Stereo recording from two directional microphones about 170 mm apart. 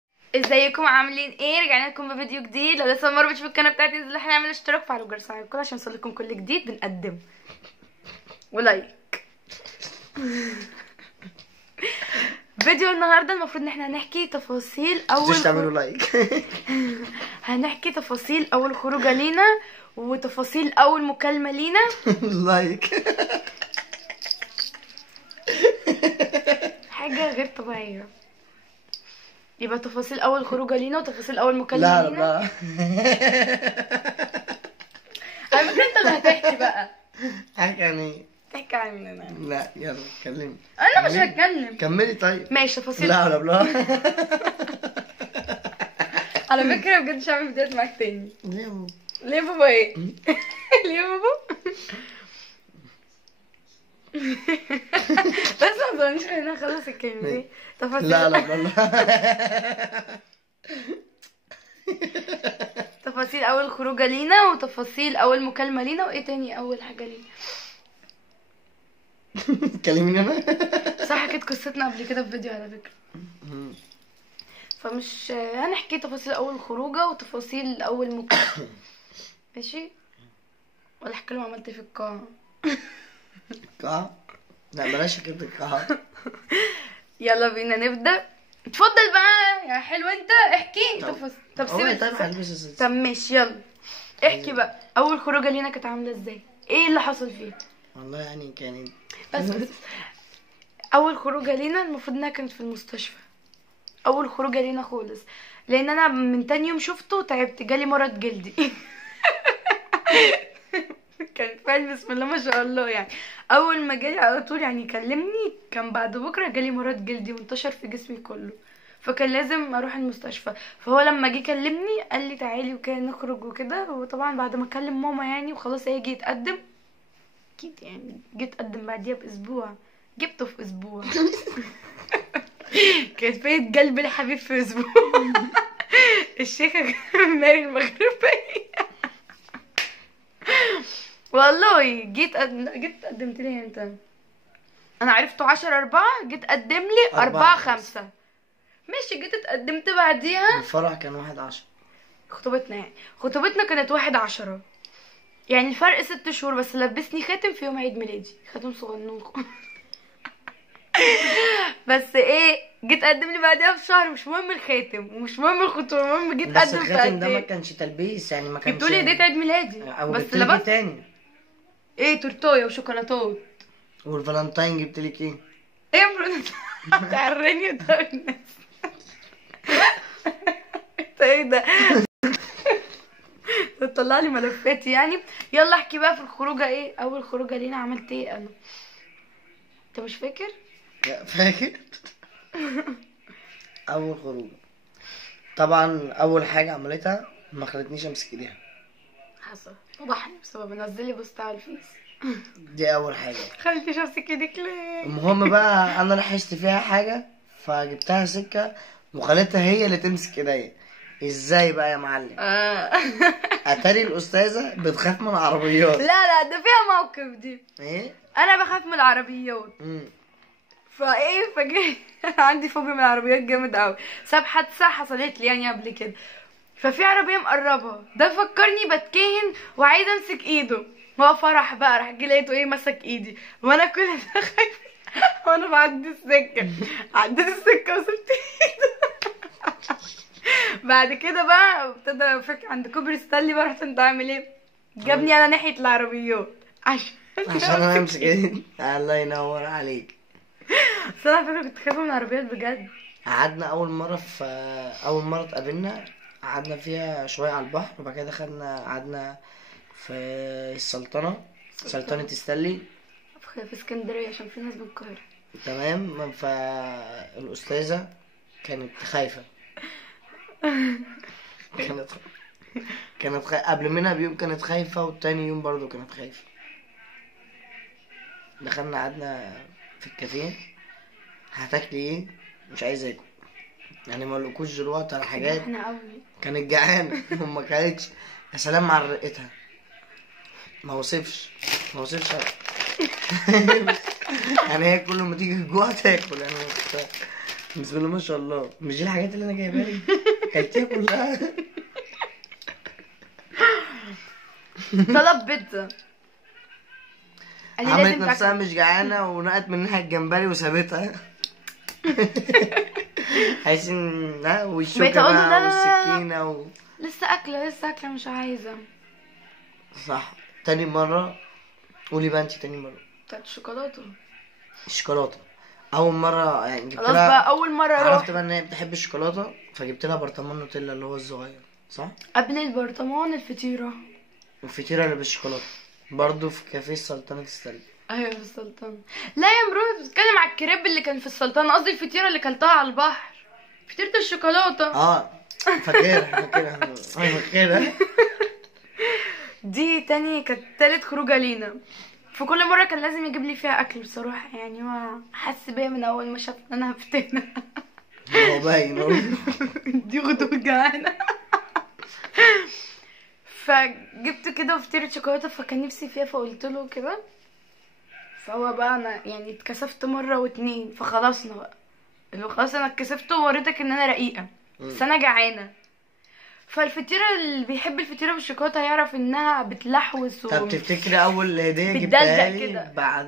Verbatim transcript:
ازيكم عاملين ايه؟ رجعنا لكم بفيديو جديد. لو لسه مره بتشوفوا القناه بتاعتي انزلوا احنا نعمل اشتراك وفعلوا الجرس على الكل عشان يوصلكم كل جديد بنقدمه ولايك. فيديو النهارده المفروض ان احنا هنحكي تفاصيل اول مش تعملوا لايك هنحكي تفاصيل اول خروجه لينا وتفاصيل اول مكالمه لينا. لايك حاجه غير طبيعيه. يبقى تفاصيل اول خروجه لينا وتفاصيل اول مكالمه لينا. لا لا على فكره انت اللي هتحكي بقى. احكي عن ايه؟ احكي عن مين انا؟ لا يلا اتكلمي. انا مش هتكلم. كملي طيب. ماشي تفاصيل. لا ولا بلا على فكره بجد مش هعمل فيديوهات معاك تاني. ليه يا بابا؟ ليه يا بابا ايه؟ ليه يا بابا؟ بس ما تظنيش ان انا خلص الكلمه دي. تفاصيل. لا لا والله. تفاصيل اول خروجه لينا وتفاصيل اول مكالمه لينا وايه تاني اول حاجه لينا. كلميني انا. صح حكيت قصتنا قبل كده في فيديو على فكره. فمش هنحكي تفاصيل اول خروجه وتفاصيل اول مكالمه. ماشي؟ ولا احكي لهم عملت ايه في القاعه؟ القاعه؟ لا بلاش كده القاعه. يلا بينا نبدا. اتفضل بقى يا حلو انت احكي تفاصيل. طب سيب. طب ماشي يلا احكي بقى. اول خروجه لينا كانت عامله ازاي؟ ايه اللي حصل فيها؟ والله يعني كانت بس, بس اول خروجه لينا المفروض انها كانت في المستشفى. اول خروجه لينا خالص لان انا من تاني يوم شفته وتعبت جالي مرض جلدي. كان فعلا بسم الله ما شاء الله. يعني اول ما جالي على طول يعني كلمني كان بعد بكره جالي مرض جلدي وانتشر في جسمي كله فكان لازم اروح المستشفى. فهو لما جه كلمني قال لي تعالي وكان نخرج وكده. وطبعا بعد ما اكلم ماما يعني وخلاص هيجي يتقدم اكيد يعني جيت اتقدم بعديها باسبوع جبته في اسبوع. كانت فايت قلب الحبيب في اسبوع. الشيخه ماري المغربيه. والله جيت أد... جيت قدمت لي امتى؟ انا عرفته عشرة أربعة جيت قدم لي أربعة خمسة. ماشي جيت اتقدمت بعديها. الفرح كان واحد عشرة. خطوبتنا يعني خطوبتنا كانت واحد عشرة يعني الفرق ست شهور بس لبسني خاتم في يوم عيد ميلادي خاتم صغنون. بس ايه جيت اقدم لي بعديها بشهر. مش مهم الخاتم ومش مهم الخطوبه المهم جيت اقدم. بس الخاتم ده ما كانش تلبيس يعني ما كانش. جبتولي هديه عيد ميلادي بس لبست تاني ايه تورتايه وشوكولاتات. والفالنتاين جبت لك ايه؟ ايه يا فرنسا تعرني قدام الناس. انت ايه ده؟ تطلع لي ملفاتي يعني. يلا احكي بقى في الخروجه. ايه اول خروجه لينا عملت ايه انا؟ انت مش فاكر؟ لا فاكر. اول خروجه طبعا اول حاجه عملتها ما خلتنيش امسك ايديها. حصل فضحني بسبب نزل لي بوست على الفيس. دي اول حاجه. خليتيش امسك ايدك ليه؟ المهم بقى انا لاحظت فيها حاجه فجبتها سكه وخليتها هي اللي تمسك ايديا. ازاي بقى يا معلم؟ اه اتاري الاستاذه بتخاف من العربيات. لا لا ده فيها موقف دي. ايه؟ انا بخاف من العربيات. امم فايه فجاه عندي فوبيا من العربيات جامد قوي بسبب حادثه حصلت لي يعني قبل كده. ففي عربيه مقربه ده فكرني بتكهن وعايزه امسك ايده. هو فرح بقى راح جه لقيته ايه مسك ايدي وانا كل ده خايفه وانا بعدي السكه عديت السكه وسبت ايده. بعد كده بقى ابتدى فك عند كوبري ستانلي بقى رحت انت عامل ايه؟ جابني انا ناحيه العربيات عشان عشان انا امسك ايدي. الله ينور عليك. بس انا فاكره كنت خايفه من العربيات بجد. قعدنا اول مره في اول مره اتقابلنا قعدنا فيها شويه على البحر وبعد كده دخلنا قعدنا في السلطنه سلطنه ستانلي في اسكندريه عشان في ناس من القاهره. تمام. فالاستاذه كانت خايفه كانت كانت خايفه قبل منها بيوم كانت خايفه والتاني يوم برضو كانت خايفه. دخلنا قعدنا في الكافيه. هتاكلي ايه؟ مش عايز اكل يعني ما اقولكوش دلوقتي على حاجات. كانت جعانه وما كانتش. يا سلام على رقتها ما وصفش ما وصفش يعني هي كل ما تيجي الجوع تاكل يعني. بسم الله ما شاء الله. مش دي الحاجات اللي انا جايبها لي كلتيها كلها. طلب بيتزا عملت نفسها مش جعانه ونقت منها الجمبري وسابتها. عايزين ها والشوكه بقى والسكينه و... لسه اكله لسه اكله مش عايزه. صح. تاني مره قولي بقى انت. تاني مره بتاعت الشوكولاته. الشوكولاته اول مره يعني جبت لها بقى اول مره عرفت بقى ان هي بتحب الشوكولاته فجبت لها برطمان نوتيلا اللي هو الصغير. صح. قبل البرطمان الفطيره الفطيره اللي بالشوكولاته برضه في كافيه السلطنه ستانلي. ايوه في السلطنه. لا يا مرونة بتتكلم على الكريب اللي كان في السلطنه قصدي الفطيره اللي كلتها على البحر فطيره الشوكولاته. اه فاكرها فاكرها فاكرها. دي تاني كانت تالت خروجه لينا فكل مره كان لازم يجيب لي فيها اكل بصراحه يعني هو حس بيا من اول ما شاف ان انا هفتنا. هو باين دي غدوه جعانه. فجبت كده فطيره شوكولاته فكان نفسي فيها فقلت له كده فهو بقى انا يعني اتكسفت مره واتنين فخلصنا بقى اللي خلاص انا اتكسفت ووريتك ان انا رقيقه بس انا جعانه. فالفطيره اللي بيحب الفطيره بالشوكولاته هيعرف انها بتلحوس و... طب تفتكري اول هديه جبتها لي بعد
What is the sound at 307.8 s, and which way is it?
Speech, 20° right (ahead or behind).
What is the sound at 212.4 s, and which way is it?
A woman's voice, 5° left (ahead or behind).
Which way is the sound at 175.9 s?
5° left (ahead or behind).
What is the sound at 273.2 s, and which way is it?
Speech, 25° right (ahead or behind).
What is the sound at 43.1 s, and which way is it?
Speech, 15° right (ahead or behind).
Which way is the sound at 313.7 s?
20° right (ahead or behind).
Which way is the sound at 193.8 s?
20° right (ahead or behind).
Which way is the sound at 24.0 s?
10° right (ahead or behind).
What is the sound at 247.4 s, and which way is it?
Speech, 25° right (ahead or behind).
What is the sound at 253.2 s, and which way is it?
Speech, 25° right (ahead or behind).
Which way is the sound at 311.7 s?
10° left (ahead or behind).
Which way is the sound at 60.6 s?
20° right (ahead or behind).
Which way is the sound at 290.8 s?
20° right (ahead or behind).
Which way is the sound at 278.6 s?
20° right (ahead or behind).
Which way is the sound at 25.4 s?
25° right (ahead or behind).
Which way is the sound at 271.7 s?
25° right (ahead or behind).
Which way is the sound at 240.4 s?
5° left (ahead or behind).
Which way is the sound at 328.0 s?
20° right (ahead or behind).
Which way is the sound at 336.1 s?
20° right (ahead or behind).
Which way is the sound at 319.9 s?
25° right (ahead or behind).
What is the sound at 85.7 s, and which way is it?
Speech, 20° left (ahead or behind).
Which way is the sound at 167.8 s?
20° right (ahead or behind).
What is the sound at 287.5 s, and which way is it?
Speech, 20° right (ahead or behind).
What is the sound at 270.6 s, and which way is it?
Speech, 10° left (ahead or behind).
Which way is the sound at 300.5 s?
15° right (ahead or behind).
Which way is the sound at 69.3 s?
20° right (ahead or behind).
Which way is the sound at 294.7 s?
20° right (ahead or behind).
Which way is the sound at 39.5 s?
20° right (ahead or behind).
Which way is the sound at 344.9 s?
20° right (ahead or behind).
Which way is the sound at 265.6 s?
20° right (ahead or behind).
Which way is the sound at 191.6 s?
20° right (ahead or behind).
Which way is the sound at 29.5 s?
10° left (ahead or behind).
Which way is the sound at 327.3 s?
10° left (ahead or behind).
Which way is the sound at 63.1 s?
15° left (ahead or behind).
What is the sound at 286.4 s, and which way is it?
Speech, 20° right (ahead or behind).